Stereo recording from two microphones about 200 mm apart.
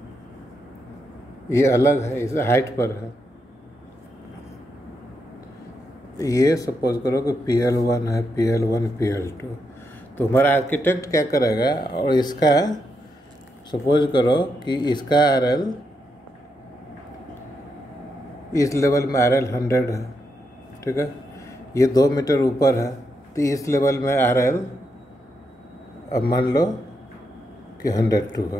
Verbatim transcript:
ये अलग है, इसे हाइट पर है। ये सपोज करो कि पी एल वन है, P L one, P L two, तो हमारा आर्किटेक्ट क्या करेगा, और इसका सपोज करो कि इसका आर एल इस लेवल में आर एल हंड्रेड है, ठीक है, ये दो मीटर ऊपर है, तो इस लेवल में आर एल अब मान लो कि हंड्रेड टू है।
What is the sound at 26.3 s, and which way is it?
Speech, 20° left (ahead or behind).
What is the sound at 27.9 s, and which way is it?
Speech, 20° left (ahead or behind).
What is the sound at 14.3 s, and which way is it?
Speech, 20° left (ahead or behind).